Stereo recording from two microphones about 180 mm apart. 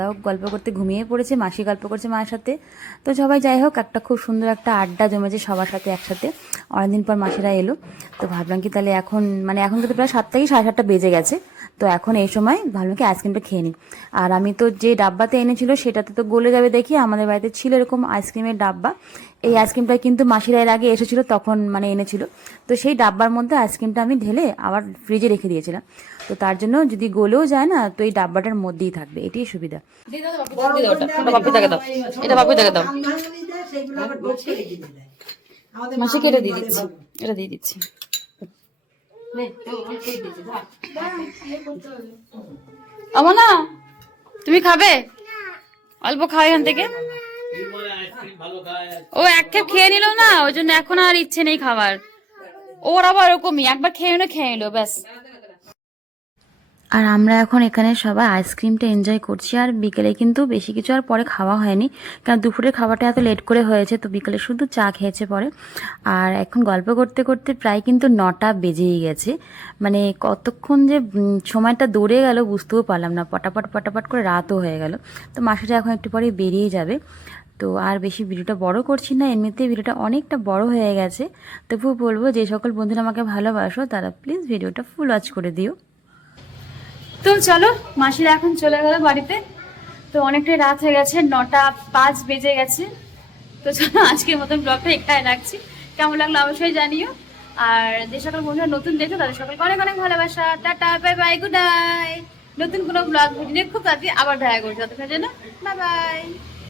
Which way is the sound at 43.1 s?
15° left (ahead or behind).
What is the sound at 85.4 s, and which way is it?
Speech, 10° right (ahead or behind).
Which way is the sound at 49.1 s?
5° left (ahead or behind).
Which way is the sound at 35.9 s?
20° left (ahead or behind).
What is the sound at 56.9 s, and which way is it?
Speech, 15° right (ahead or behind).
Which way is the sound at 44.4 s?
Centre (ahead or behind).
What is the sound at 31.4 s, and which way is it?
Speech, centre (ahead or behind).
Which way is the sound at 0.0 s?
15° right (ahead or behind).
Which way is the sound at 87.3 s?
5° left (ahead or behind).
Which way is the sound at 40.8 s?
Centre (ahead or behind).